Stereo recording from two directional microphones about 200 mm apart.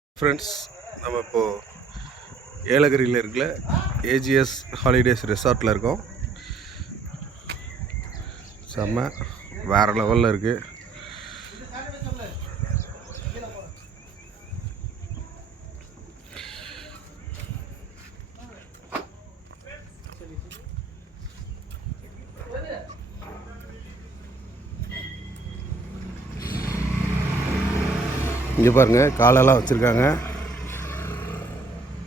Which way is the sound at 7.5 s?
60° right (ahead or behind).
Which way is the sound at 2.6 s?
Centre (ahead or behind).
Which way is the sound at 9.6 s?
5° left (ahead or behind).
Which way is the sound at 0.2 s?
Centre (ahead or behind).